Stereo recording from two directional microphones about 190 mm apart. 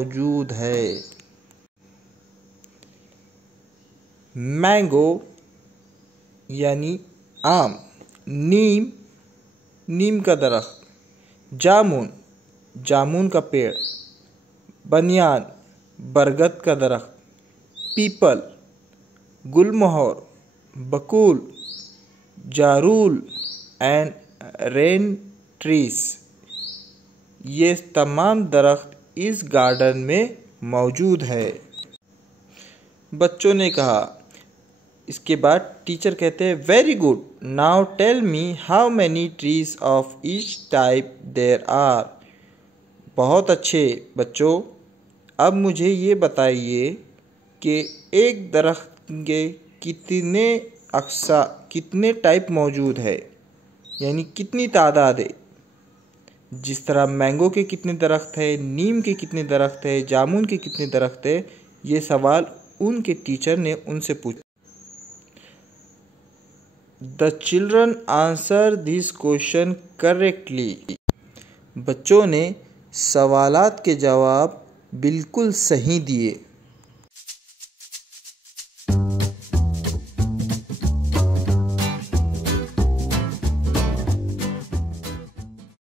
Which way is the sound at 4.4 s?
10° right (ahead or behind).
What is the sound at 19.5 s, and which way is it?
A man's voice, 5° right (ahead or behind).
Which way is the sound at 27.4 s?
10° right (ahead or behind).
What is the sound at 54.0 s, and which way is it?
Speech, 10° right (ahead or behind).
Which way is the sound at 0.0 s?
10° right (ahead or behind).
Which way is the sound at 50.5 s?
10° right (ahead or behind).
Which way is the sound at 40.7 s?
10° right (ahead or behind).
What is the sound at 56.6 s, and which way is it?
Speech, 10° right (ahead or behind).